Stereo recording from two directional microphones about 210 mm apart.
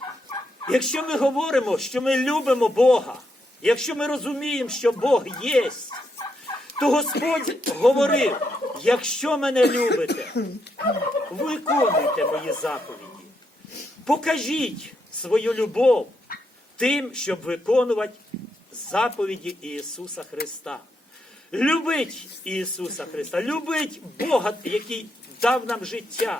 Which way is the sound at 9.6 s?
50° left (ahead or behind).